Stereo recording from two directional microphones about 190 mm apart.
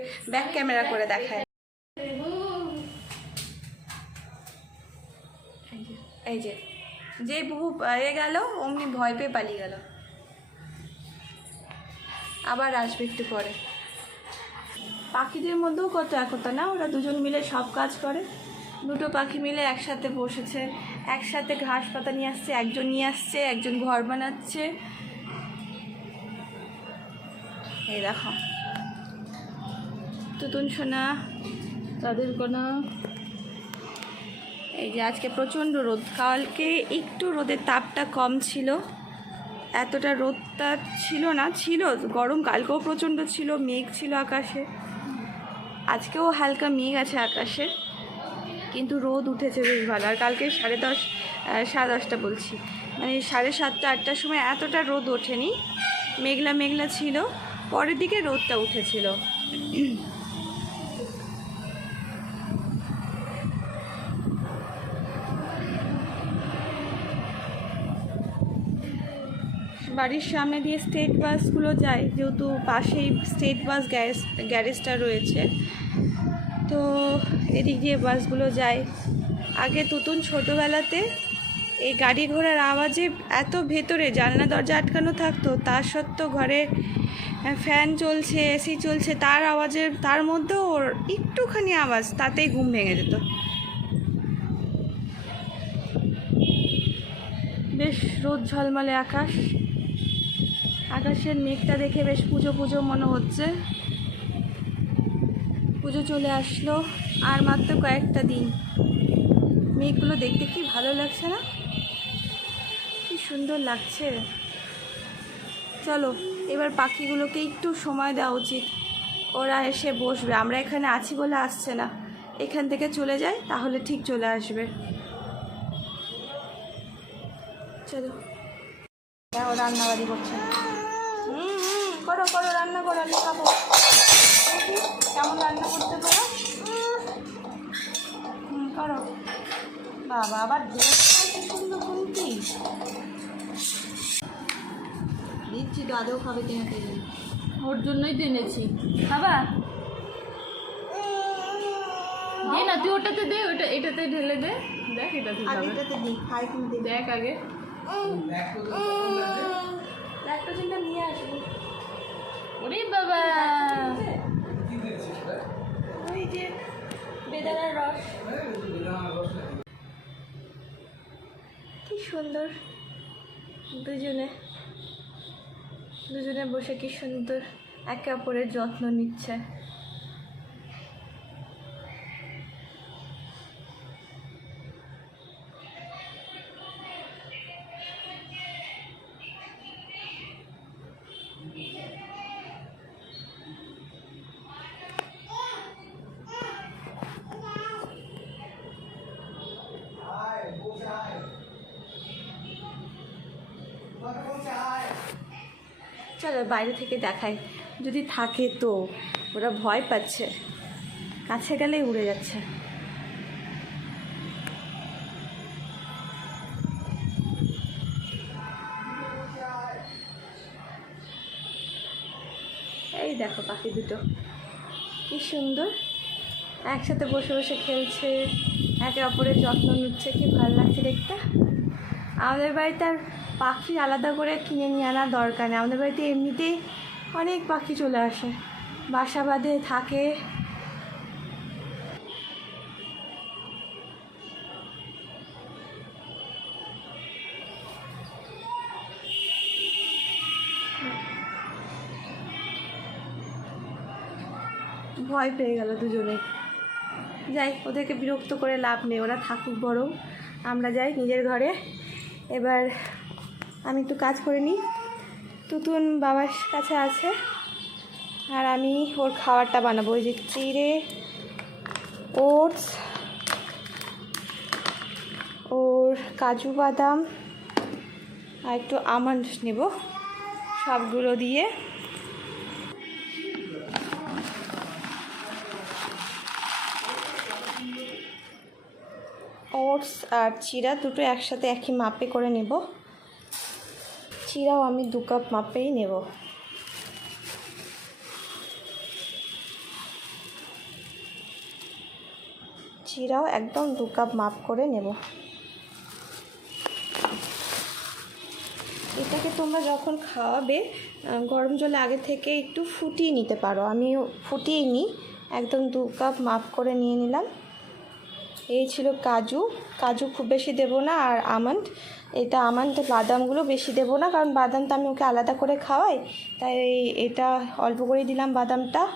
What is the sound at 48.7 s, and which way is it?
Speech, 5° right (ahead or behind).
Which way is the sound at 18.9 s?
5° right (ahead or behind).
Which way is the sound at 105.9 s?
5° right (ahead or behind).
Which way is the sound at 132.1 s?
Centre (ahead or behind).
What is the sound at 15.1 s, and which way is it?
A woman's voice, 5° left (ahead or behind).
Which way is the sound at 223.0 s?
Centre (ahead or behind).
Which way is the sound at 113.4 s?
10° right (ahead or behind).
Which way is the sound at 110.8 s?
15° right (ahead or behind).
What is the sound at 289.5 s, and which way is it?
A woman's voice, centre (ahead or behind).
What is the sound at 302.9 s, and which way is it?
Speech, centre (ahead or behind).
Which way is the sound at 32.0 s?
25° left (ahead or behind).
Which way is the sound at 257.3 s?
Centre (ahead or behind).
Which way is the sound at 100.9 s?
5° left (ahead or behind).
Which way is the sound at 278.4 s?
5° right (ahead or behind).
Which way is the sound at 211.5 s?
10° right (ahead or behind).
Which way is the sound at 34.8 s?
5° right (ahead or behind).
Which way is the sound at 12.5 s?
Centre (ahead or behind).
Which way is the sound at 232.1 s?
5° right (ahead or behind).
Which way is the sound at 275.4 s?
5° left (ahead or behind).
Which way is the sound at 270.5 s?
5° left (ahead or behind).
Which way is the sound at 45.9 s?
10° right (ahead or behind).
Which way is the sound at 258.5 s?
5° left (ahead or behind).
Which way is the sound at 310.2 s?
35° right (ahead or behind).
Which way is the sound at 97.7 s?
5° left (ahead or behind).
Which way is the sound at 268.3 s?
10° left (ahead or behind).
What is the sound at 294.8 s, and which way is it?
Speech, 20° right (ahead or behind).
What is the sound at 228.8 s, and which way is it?
A woman's voice, centre (ahead or behind).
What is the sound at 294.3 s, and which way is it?
Speech, 5° right (ahead or behind).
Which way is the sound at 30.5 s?
5° left (ahead or behind).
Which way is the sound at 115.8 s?
10° right (ahead or behind).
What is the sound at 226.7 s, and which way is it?
A woman's voice, centre (ahead or behind).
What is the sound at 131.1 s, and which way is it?
Cat, centre (ahead or behind).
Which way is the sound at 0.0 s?
Centre (ahead or behind).